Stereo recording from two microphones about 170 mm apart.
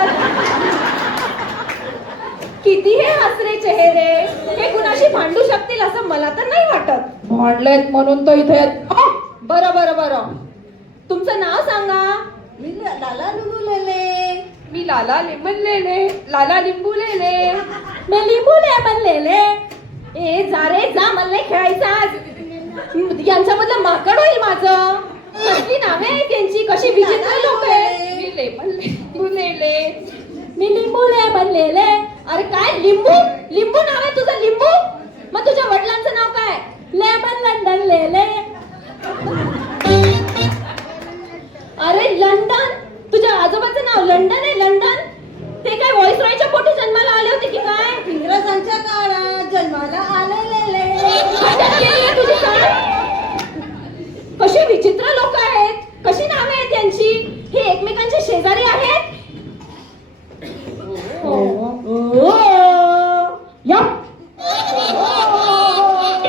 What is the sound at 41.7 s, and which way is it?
A woman's voice, 35° right (ahead or behind).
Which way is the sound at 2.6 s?
30° right (ahead or behind).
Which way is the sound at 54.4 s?
35° right (ahead or behind).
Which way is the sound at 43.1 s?
35° right (ahead or behind).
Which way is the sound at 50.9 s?
35° right (ahead or behind).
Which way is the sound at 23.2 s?
30° right (ahead or behind).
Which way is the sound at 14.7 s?
30° right (ahead or behind).